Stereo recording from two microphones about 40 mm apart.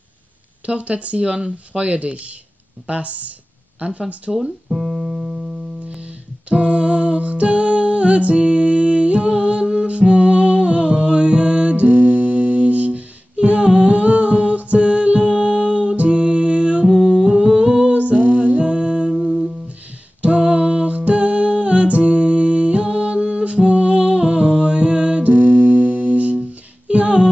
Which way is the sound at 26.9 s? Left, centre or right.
Right.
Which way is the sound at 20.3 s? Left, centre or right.
Right.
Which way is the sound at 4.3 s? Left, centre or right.
Centre.